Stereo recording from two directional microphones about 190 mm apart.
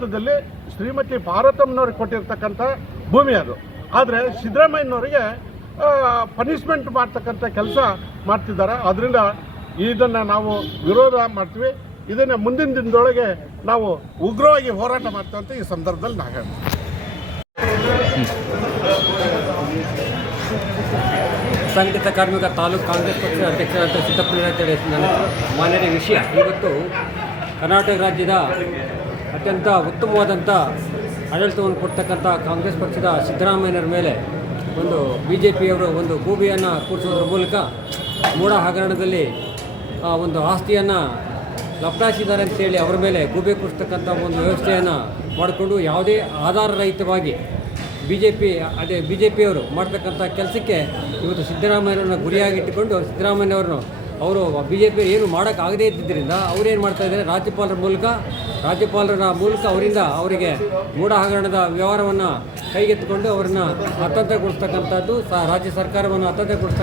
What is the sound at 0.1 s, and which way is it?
A man's voice, 10° right (ahead or behind).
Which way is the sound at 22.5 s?
5° right (ahead or behind).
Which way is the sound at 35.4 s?
25° right (ahead or behind).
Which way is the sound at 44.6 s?
25° right (ahead or behind).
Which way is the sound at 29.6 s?
25° right (ahead or behind).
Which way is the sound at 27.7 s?
30° right (ahead or behind).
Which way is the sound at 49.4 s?
25° right (ahead or behind).